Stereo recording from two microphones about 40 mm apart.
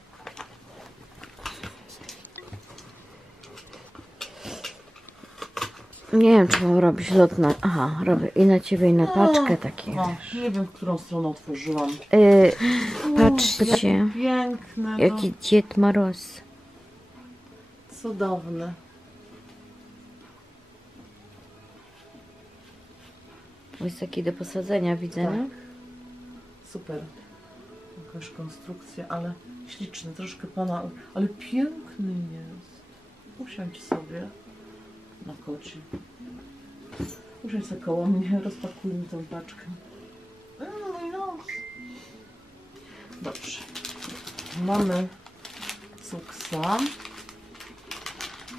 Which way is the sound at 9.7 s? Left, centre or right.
Centre.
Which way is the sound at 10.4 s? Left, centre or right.
Centre.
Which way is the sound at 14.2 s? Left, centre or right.
Centre.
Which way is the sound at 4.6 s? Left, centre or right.
Centre.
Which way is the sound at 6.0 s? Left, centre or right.
Centre.